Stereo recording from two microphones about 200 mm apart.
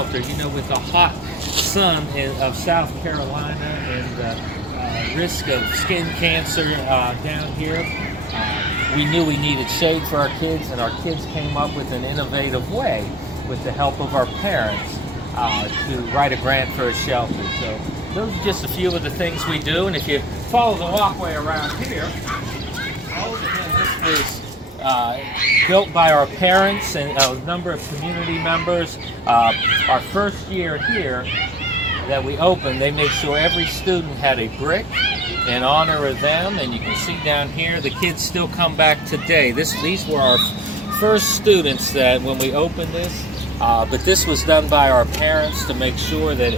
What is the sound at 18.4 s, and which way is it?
Speech, centre (ahead or behind).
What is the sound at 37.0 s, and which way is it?
Speech, 35° right (ahead or behind).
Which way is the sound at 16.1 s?
10° right (ahead or behind).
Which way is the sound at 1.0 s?
50° right (ahead or behind).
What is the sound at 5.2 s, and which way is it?
Speech, 45° right (ahead or behind).